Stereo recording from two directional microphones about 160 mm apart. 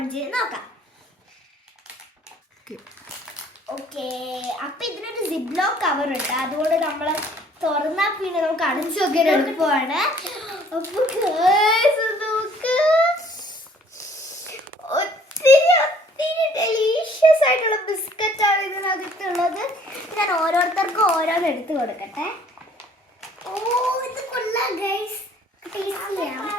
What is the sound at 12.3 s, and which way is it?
Child singing, 5° left (ahead or behind).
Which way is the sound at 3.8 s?
Centre (ahead or behind).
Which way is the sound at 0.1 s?
5° left (ahead or behind).